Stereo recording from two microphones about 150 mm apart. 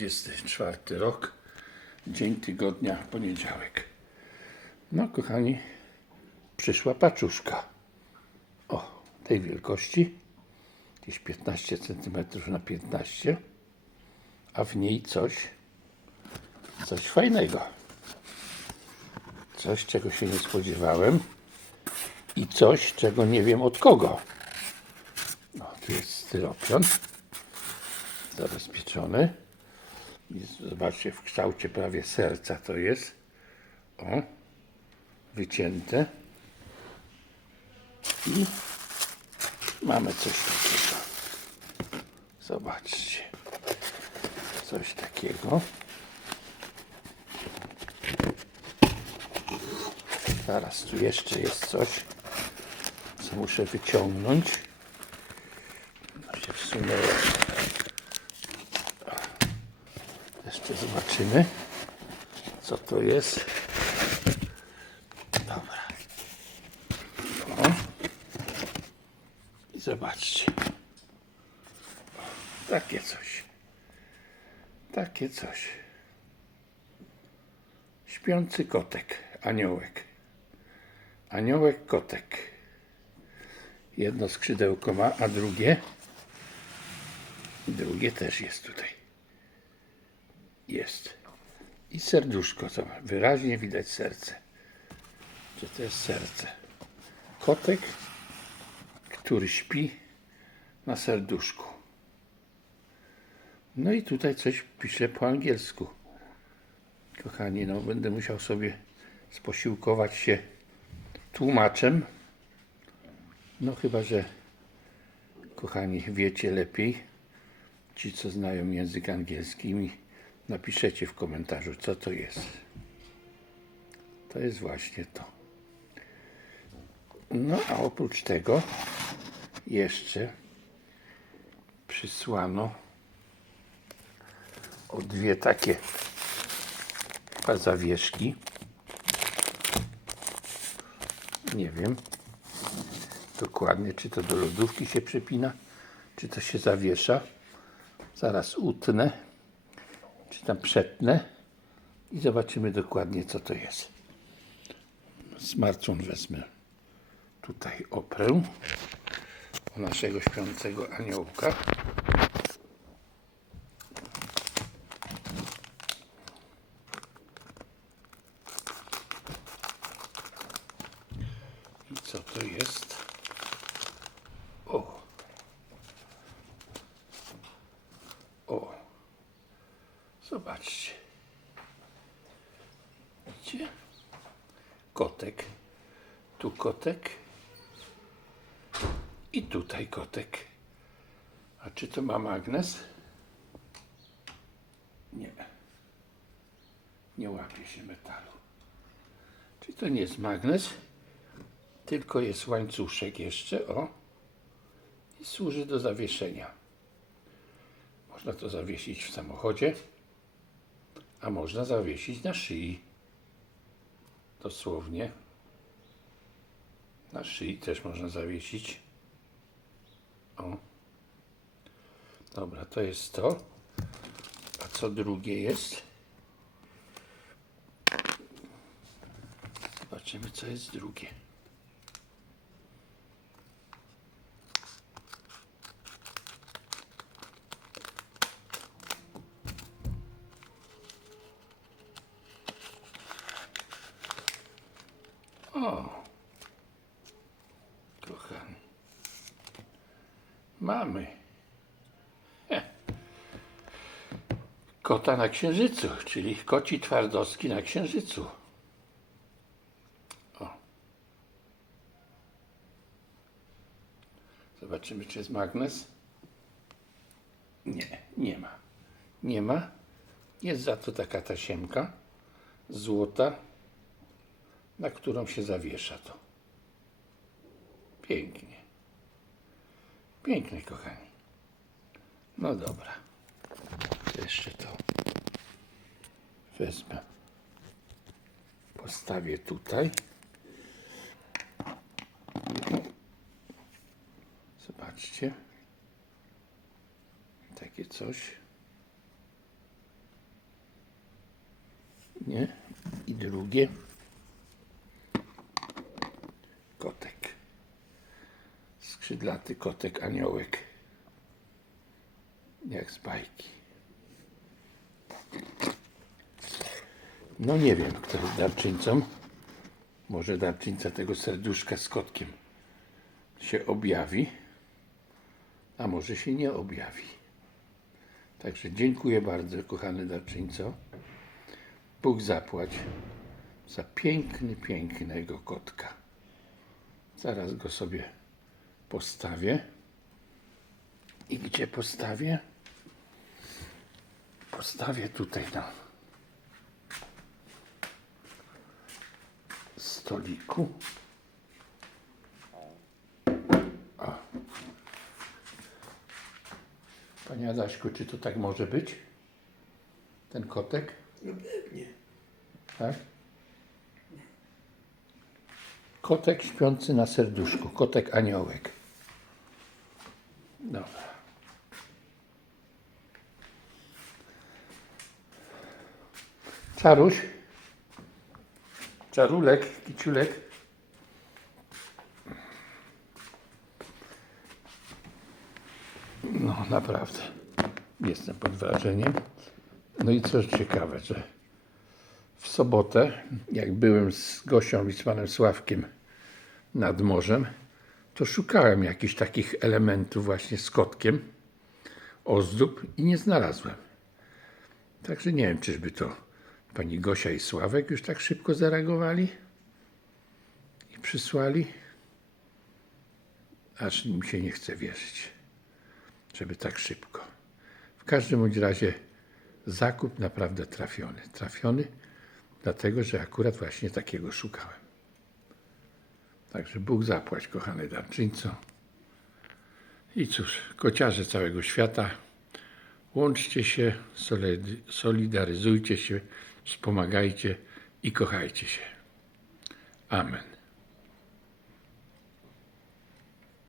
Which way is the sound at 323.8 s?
25° left (ahead or behind).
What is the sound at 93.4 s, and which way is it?
Speech, 15° left (ahead or behind).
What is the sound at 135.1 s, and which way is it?
Speech, 15° left (ahead or behind).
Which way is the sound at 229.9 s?
Centre (ahead or behind).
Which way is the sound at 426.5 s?
10° left (ahead or behind).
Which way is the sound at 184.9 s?
Centre (ahead or behind).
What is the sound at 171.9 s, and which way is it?
Crumpling, 10° left (ahead or behind).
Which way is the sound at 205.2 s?
5° left (ahead or behind).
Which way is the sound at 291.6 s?
20° left (ahead or behind).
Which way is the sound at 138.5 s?
5° left (ahead or behind).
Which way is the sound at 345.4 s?
10° left (ahead or behind).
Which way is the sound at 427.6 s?
25° left (ahead or behind).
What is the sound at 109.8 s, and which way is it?
Speech, 20° left (ahead or behind).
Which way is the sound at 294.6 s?
25° left (ahead or behind).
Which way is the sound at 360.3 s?
10° left (ahead or behind).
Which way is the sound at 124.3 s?
30° left (ahead or behind).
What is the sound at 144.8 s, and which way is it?
Speech, 20° left (ahead or behind).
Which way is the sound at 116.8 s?
25° left (ahead or behind).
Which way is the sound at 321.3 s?
10° left (ahead or behind).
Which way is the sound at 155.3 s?
90° left.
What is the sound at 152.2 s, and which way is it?
Speech, 15° left (ahead or behind).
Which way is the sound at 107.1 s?
20° left (ahead or behind).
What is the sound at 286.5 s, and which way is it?
Speech, 40° right (ahead or behind).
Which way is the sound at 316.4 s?
10° left (ahead or behind).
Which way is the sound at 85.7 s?
30° left (ahead or behind).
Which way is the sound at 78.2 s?
20° left (ahead or behind).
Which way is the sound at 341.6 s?
30° left (ahead or behind).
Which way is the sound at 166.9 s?
15° left (ahead or behind).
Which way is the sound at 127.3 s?
20° left (ahead or behind).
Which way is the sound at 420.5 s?
25° left (ahead or behind).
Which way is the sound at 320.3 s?
20° left (ahead or behind).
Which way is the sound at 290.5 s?
25° left (ahead or behind).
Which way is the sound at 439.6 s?
15° left (ahead or behind).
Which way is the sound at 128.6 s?
10° left (ahead or behind).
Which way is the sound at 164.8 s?
15° left (ahead or behind).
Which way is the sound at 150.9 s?
20° left (ahead or behind).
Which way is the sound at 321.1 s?
30° left (ahead or behind).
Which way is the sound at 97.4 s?
25° left (ahead or behind).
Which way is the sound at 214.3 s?
Centre (ahead or behind).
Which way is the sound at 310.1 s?
30° left (ahead or behind).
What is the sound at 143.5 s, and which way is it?
Speech, 15° left (ahead or behind).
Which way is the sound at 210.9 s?
Centre (ahead or behind).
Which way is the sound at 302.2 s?
25° left (ahead or behind).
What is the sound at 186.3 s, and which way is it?
Speech, centre (ahead or behind).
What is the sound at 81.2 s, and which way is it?
Speech, 20° left (ahead or behind).